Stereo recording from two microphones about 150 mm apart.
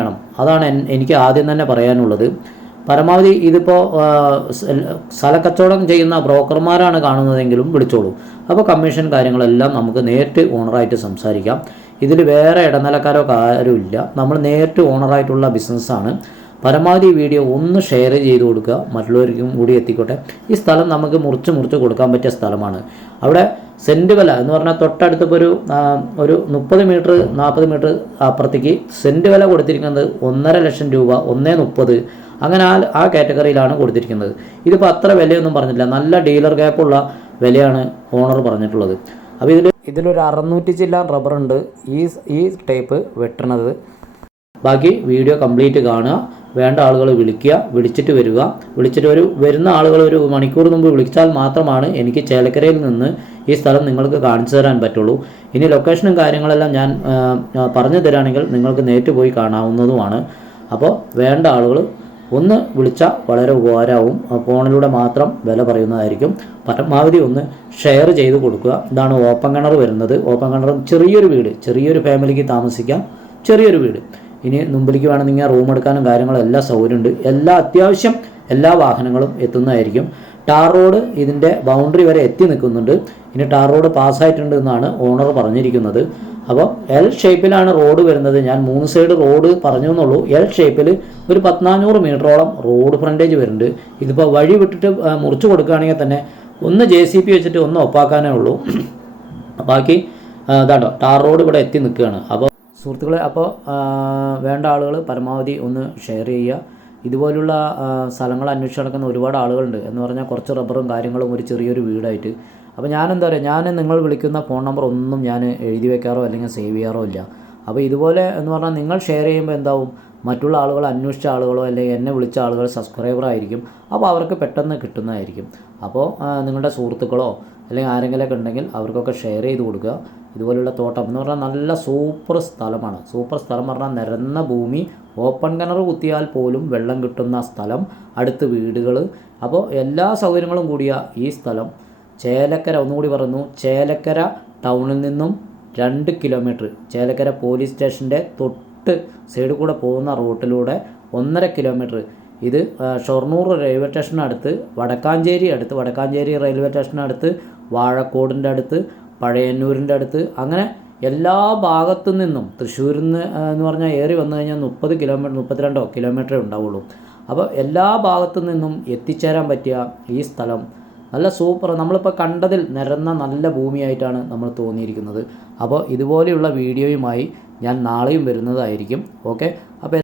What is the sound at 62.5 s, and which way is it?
Speech, 10° right (ahead or behind).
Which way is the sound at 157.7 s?
20° right (ahead or behind).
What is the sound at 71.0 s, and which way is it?
Speech, 10° right (ahead or behind).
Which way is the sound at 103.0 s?
15° right (ahead or behind).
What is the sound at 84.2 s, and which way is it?
Speech, 10° right (ahead or behind).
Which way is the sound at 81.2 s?
15° right (ahead or behind).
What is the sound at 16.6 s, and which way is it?
Speech, 15° right (ahead or behind).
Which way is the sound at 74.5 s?
10° right (ahead or behind).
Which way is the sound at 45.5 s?
5° right (ahead or behind).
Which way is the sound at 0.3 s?
15° right (ahead or behind).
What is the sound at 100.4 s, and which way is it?
A man's voice, 5° right (ahead or behind).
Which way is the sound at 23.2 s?
5° right (ahead or behind).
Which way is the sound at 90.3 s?
10° right (ahead or behind).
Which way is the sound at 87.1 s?
5° right (ahead or behind).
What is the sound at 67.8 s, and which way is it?
Speech, 10° right (ahead or behind).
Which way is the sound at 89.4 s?
10° right (ahead or behind).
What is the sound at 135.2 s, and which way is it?
Speech, 20° right (ahead or behind).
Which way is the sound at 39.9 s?
20° right (ahead or behind).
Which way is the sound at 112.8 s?
15° right (ahead or behind).